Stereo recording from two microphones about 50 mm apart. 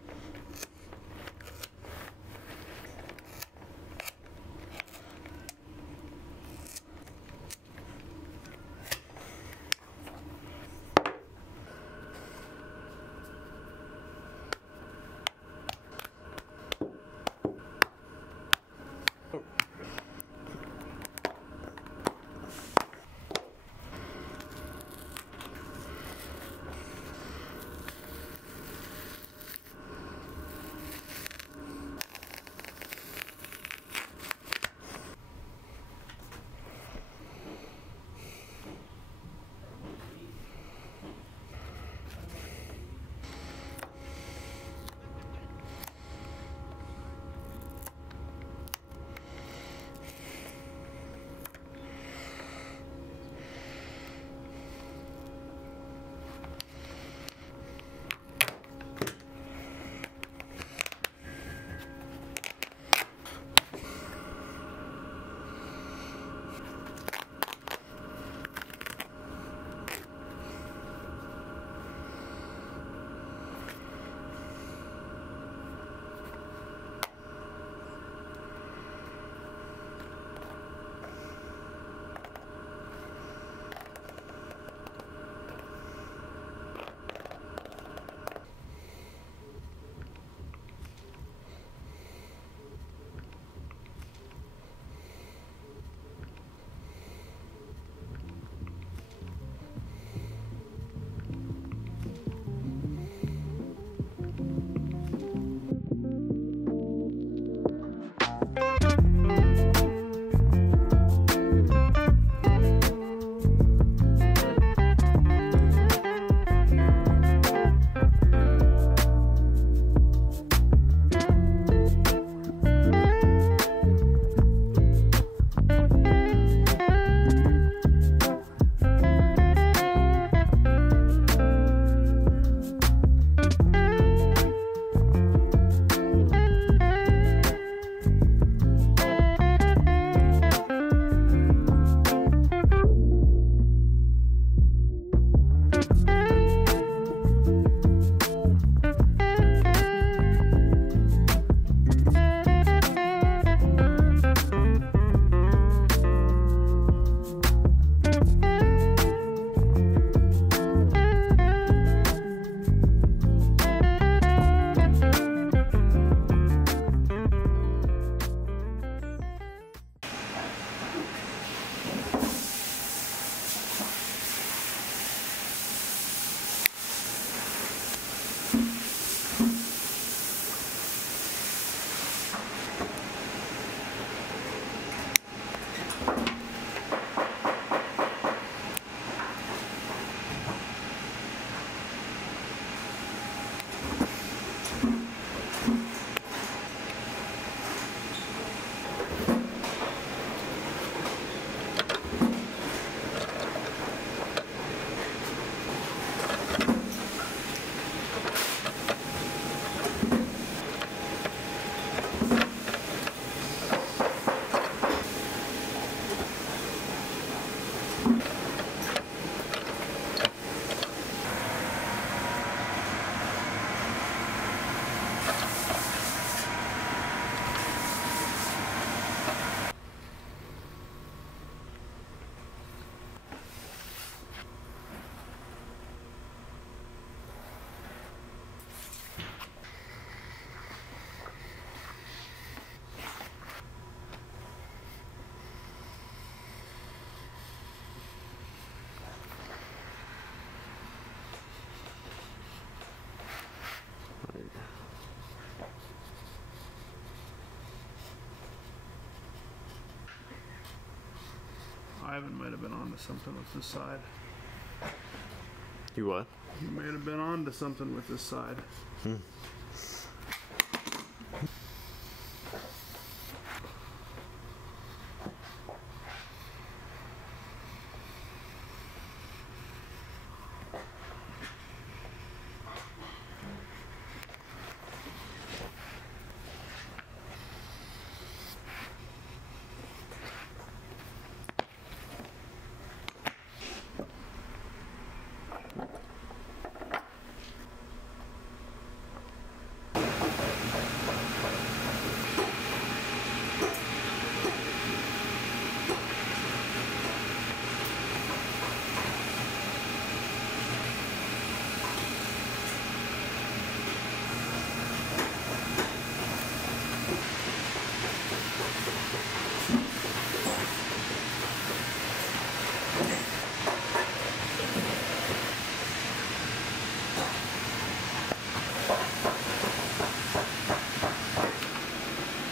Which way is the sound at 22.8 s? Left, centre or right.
Centre.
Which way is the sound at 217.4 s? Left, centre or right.
Right.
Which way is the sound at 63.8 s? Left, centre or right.
Left.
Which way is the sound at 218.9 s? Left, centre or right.
Centre.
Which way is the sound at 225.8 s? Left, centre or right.
Right.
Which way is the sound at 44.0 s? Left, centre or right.
Centre.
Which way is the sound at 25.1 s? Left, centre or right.
Centre.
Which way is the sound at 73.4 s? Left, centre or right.
Left.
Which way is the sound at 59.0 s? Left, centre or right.
Centre.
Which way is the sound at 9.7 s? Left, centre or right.
Centre.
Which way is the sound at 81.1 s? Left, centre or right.
Left.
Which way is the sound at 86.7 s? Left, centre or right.
Centre.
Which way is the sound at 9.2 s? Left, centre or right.
Left.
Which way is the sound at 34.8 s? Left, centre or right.
Left.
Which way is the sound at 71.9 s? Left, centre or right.
Left.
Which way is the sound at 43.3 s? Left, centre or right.
Centre.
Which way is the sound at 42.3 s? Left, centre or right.
Left.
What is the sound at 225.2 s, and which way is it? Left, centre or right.
Vehicle, centre.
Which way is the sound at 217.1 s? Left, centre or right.
Centre.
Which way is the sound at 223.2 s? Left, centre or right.
Right.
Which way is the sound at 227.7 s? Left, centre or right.
Right.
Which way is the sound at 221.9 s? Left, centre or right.
Right.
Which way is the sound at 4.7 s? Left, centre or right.
Centre.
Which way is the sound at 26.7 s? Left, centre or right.
Left.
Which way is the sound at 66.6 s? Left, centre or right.
Centre.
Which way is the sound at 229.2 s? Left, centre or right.
Right.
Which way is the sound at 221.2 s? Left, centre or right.
Right.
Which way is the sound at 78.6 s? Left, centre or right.
Left.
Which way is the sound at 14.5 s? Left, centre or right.
Centre.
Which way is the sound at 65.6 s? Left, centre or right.
Centre.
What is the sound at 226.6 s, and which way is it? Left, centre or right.
Vehicle, right.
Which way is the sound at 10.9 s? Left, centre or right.
Centre.